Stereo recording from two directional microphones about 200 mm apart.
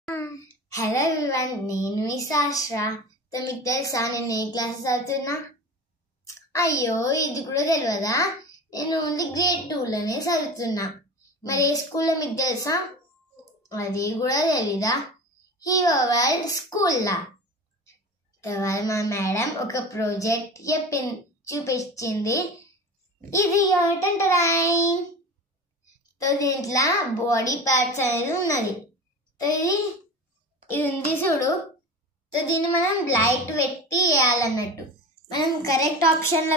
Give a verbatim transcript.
Hello everyone, నేను మీ శాస్త్ర. మీకు తెలుసా నేను ఏ క్లాసెస్ చదువుతున్నా? అయ్యో, ఇది కూడా తెలియదా? నేను ఓన్లీ గ్రేడ్ టూలోనే చదువుతున్నా. మరి ఏ స్కూల్లో మీకు తెలుసా? అది కూడా తెలీదా? Hero world స్కూల్లా. తర్వాత మా మేడం ఒక ప్రాజెక్ట్ చెప్పింది, చూపించింది. ఇది ఏంటంటారాయ్? తో దీంట్లో బాడీ పార్ట్స్ అనేది ఉన్నది. తో ఇది ఇది ఉంది చూడు. తో దీన్ని మనం లైట్ పెట్టి వేయాలన్నట్టు. మనం కరెక్ట్ ఆప్షన్లో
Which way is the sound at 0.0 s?
10° left (ahead or behind).